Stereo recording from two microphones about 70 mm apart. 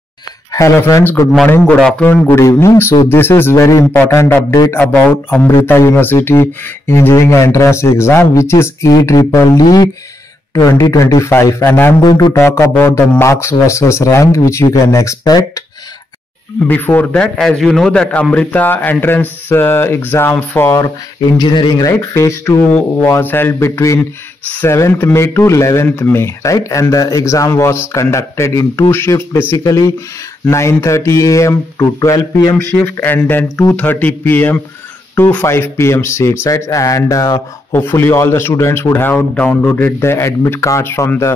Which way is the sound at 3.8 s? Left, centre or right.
Left.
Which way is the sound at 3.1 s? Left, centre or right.
Left.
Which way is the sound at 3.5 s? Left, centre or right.
Left.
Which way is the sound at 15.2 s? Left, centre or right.
Left.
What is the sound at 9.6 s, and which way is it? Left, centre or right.
Speech, left.